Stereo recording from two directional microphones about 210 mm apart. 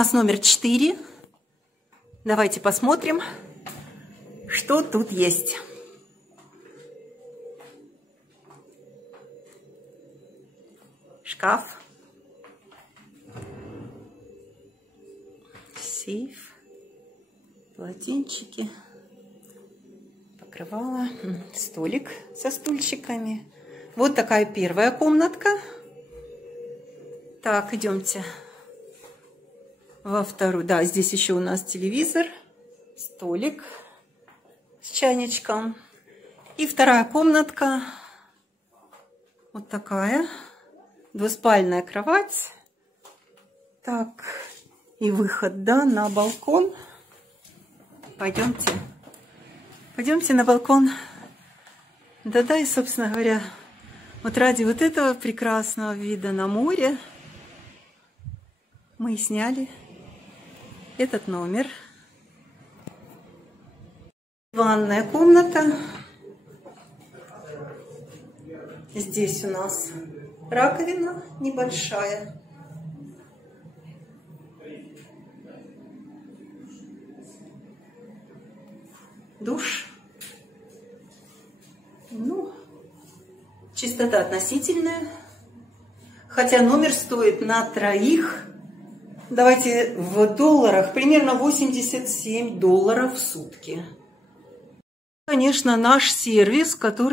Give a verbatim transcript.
У нас номер четыре. Давайте посмотрим, что тут есть. Шкаф. Сейф. Полотенчики. Покрывало. Столик со стульчиками. Вот такая первая комнатка. Так, идемте во вторую. Да, здесь еще у нас телевизор, столик с чайничком. И вторая комнатка. Вот такая. Двуспальная кровать. Так, и выход, да, на балкон. Пойдемте. Пойдемте на балкон. Да-да, и, собственно говоря, вот ради вот этого прекрасного вида на море мы и сняли этот номер. Ванная комната. Здесь у нас раковина небольшая. Душ. Ну, чистота относительная. Хотя номер стоит на троих. Давайте в долларах, примерно восемьдесят семь долларов в сутки. Конечно, наш сервис, который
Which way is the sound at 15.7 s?
Centre (ahead or behind).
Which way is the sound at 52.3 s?
Centre (ahead or behind).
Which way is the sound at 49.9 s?
5° right (ahead or behind).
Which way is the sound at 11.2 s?
5° right (ahead or behind).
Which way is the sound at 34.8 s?
5° right (ahead or behind).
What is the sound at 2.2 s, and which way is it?
A woman's voice, centre (ahead or behind).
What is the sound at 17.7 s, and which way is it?
Speech, 15° right (ahead or behind).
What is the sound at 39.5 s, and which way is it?
Speech, centre (ahead or behind).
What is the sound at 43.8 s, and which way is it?
Speech, 15° right (ahead or behind).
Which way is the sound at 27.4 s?
Centre (ahead or behind).